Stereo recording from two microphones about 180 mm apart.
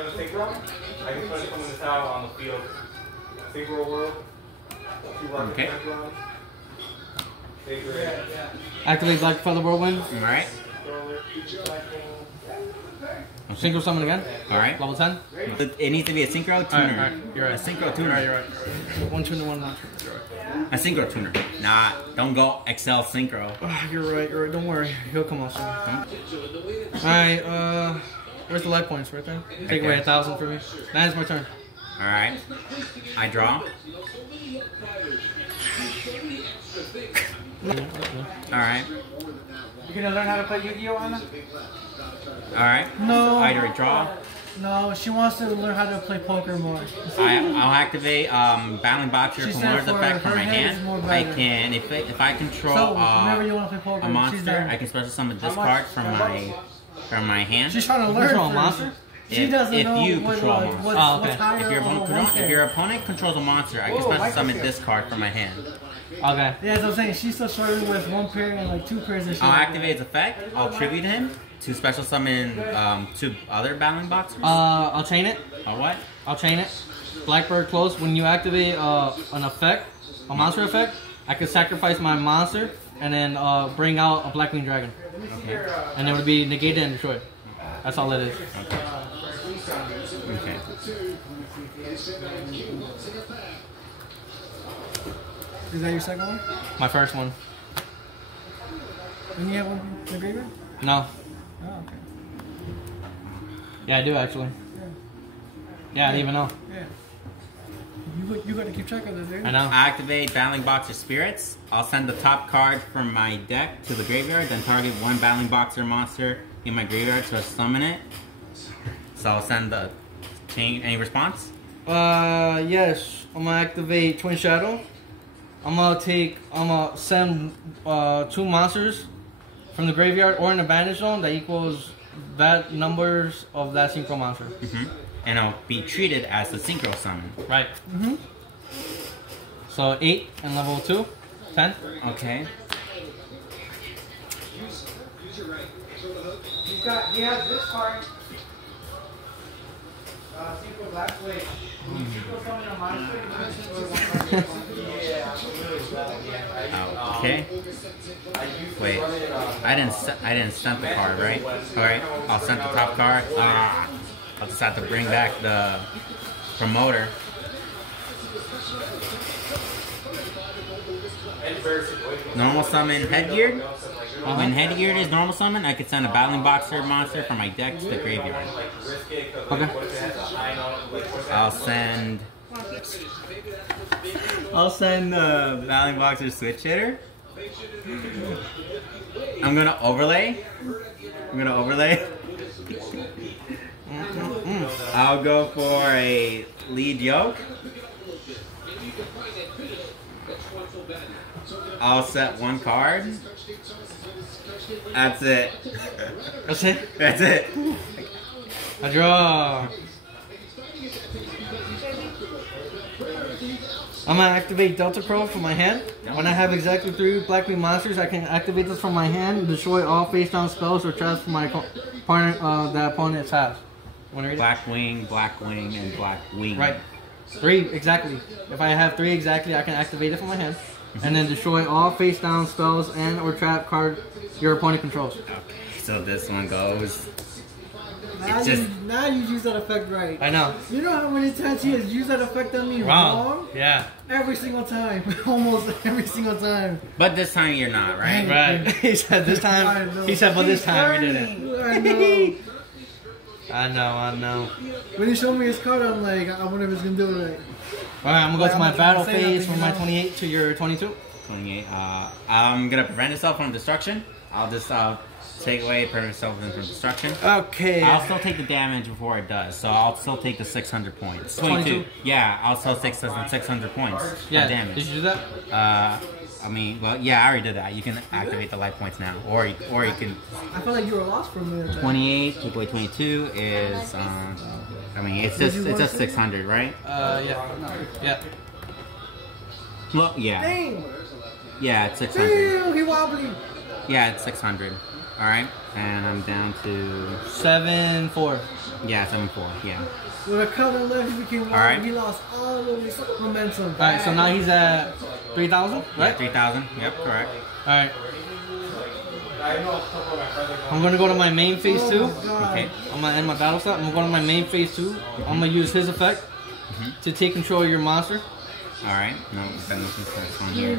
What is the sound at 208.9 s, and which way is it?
Speech, 40° right (ahead or behind).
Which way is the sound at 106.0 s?
35° right (ahead or behind).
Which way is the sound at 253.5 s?
40° right (ahead or behind).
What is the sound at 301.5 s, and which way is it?
Speech, 75° left (ahead or behind).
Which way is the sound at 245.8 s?
70° right (ahead or behind).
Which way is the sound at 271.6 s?
50° left (ahead or behind).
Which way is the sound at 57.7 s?
65° right (ahead or behind).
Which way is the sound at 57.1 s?
60° left (ahead or behind).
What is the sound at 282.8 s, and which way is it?
Speech, 55° left (ahead or behind).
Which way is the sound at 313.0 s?
35° right (ahead or behind).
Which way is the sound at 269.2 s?
60° left (ahead or behind).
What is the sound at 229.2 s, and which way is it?
Speech, 35° right (ahead or behind).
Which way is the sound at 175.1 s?
50° left (ahead or behind).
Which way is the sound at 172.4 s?
65° left (ahead or behind).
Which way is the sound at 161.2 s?
60° left (ahead or behind).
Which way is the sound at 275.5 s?
70° left (ahead or behind).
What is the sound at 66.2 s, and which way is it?
Speech, 35° right (ahead or behind).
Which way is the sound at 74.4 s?
35° right (ahead or behind).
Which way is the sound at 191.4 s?
65° left (ahead or behind).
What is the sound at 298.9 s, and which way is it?
Speech, 50° left (ahead or behind).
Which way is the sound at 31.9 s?
70° left (ahead or behind).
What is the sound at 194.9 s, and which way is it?
Speech, 60° left (ahead or behind).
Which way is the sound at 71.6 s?
65° left (ahead or behind).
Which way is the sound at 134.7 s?
65° left (ahead or behind).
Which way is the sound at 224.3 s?
50° left (ahead or behind).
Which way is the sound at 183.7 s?
65° left (ahead or behind).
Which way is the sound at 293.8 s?
60° left (ahead or behind).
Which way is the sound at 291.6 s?
50° left (ahead or behind).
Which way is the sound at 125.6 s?
40° right (ahead or behind).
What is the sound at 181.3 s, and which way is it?
Speech, 70° left (ahead or behind).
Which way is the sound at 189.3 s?
65° left (ahead or behind).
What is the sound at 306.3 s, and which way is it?
Speech, 65° left (ahead or behind).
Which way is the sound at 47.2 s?
60° left (ahead or behind).